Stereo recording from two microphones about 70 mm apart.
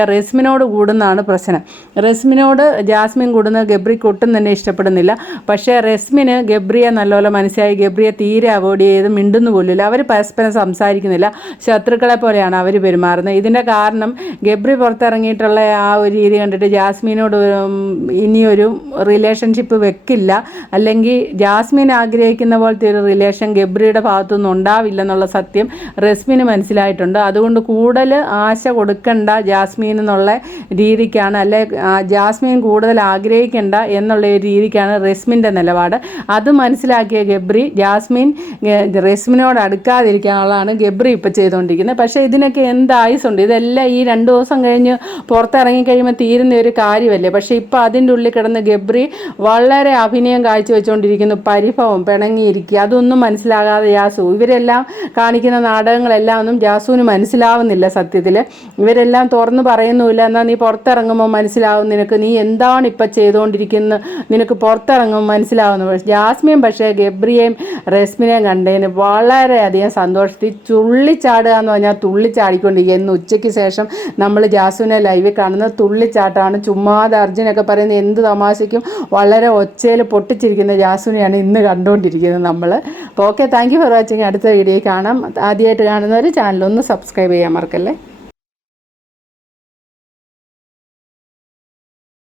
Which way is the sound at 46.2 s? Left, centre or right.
Centre.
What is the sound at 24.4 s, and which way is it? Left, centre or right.
Speech, right.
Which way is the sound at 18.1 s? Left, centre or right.
Right.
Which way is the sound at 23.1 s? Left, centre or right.
Right.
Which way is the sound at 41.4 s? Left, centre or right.
Right.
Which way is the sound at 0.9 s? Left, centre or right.
Right.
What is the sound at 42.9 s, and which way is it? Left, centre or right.
Speech, centre.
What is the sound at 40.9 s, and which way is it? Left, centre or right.
Speech, right.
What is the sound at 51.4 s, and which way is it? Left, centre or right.
Speech, right.